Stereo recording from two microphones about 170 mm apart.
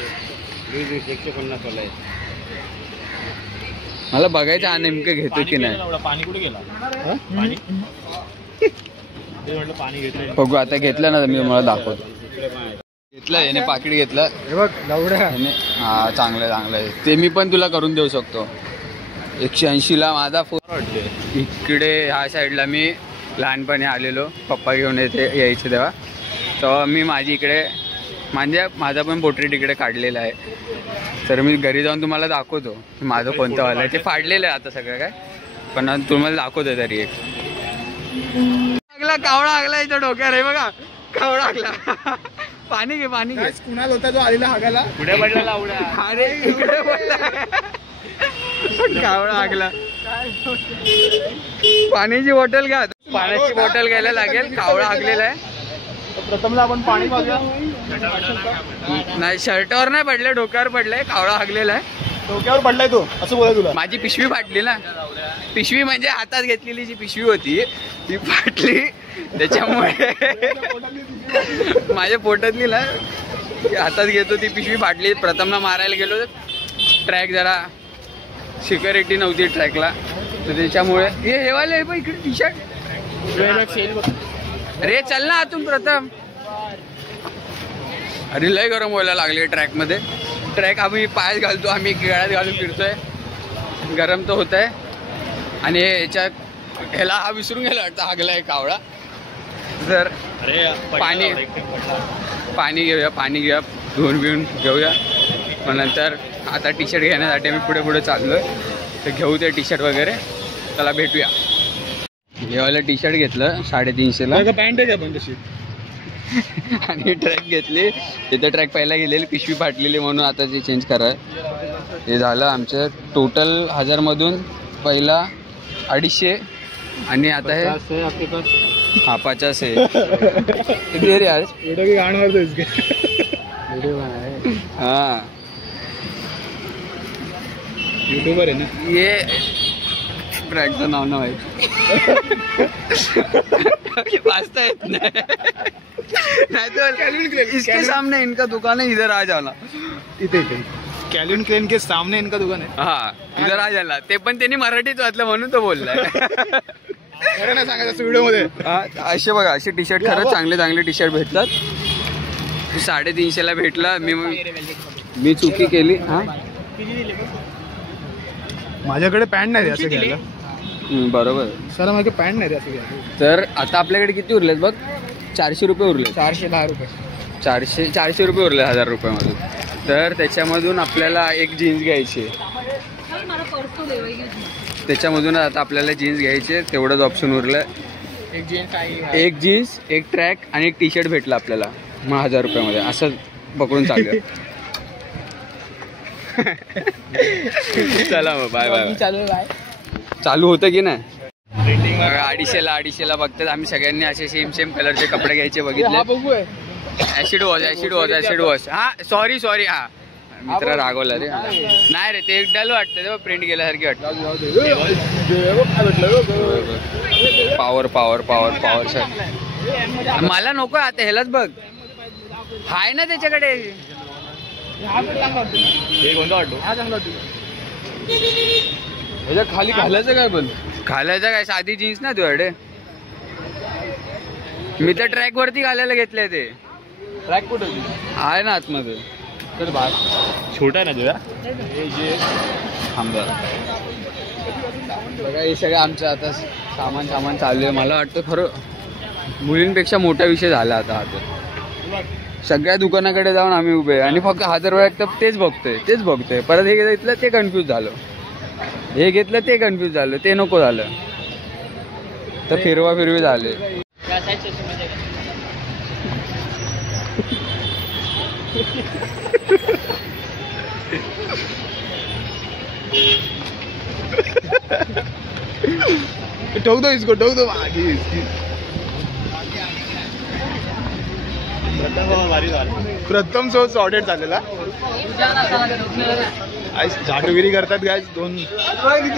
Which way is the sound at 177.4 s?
10° right (ahead or behind).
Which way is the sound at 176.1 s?
50° left (ahead or behind).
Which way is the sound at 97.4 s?
35° right (ahead or behind).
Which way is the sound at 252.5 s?
20° right (ahead or behind).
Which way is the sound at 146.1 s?
10° right (ahead or behind).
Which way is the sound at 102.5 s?
Centre (ahead or behind).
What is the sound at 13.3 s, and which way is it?
Speech, 5° right (ahead or behind).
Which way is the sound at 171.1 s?
Centre (ahead or behind).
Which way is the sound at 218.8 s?
35° right (ahead or behind).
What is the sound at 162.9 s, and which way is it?
Speech, centre (ahead or behind).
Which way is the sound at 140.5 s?
20° right (ahead or behind).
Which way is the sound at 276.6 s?
30° right (ahead or behind).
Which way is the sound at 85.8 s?
15° right (ahead or behind).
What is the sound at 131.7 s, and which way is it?
Speech, 50° right (ahead or behind).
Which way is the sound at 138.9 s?
10° right (ahead or behind).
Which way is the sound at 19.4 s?
10° right (ahead or behind).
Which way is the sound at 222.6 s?
25° right (ahead or behind).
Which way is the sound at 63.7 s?
Centre (ahead or behind).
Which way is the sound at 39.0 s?
Centre (ahead or behind).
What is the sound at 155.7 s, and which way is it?
Speech, centre (ahead or behind).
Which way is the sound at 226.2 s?
50° right (ahead or behind).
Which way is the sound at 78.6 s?
5° right (ahead or behind).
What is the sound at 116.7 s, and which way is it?
A man's voice, 20° right (ahead or behind).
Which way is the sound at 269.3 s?
15° right (ahead or behind).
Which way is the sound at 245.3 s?
30° right (ahead or behind).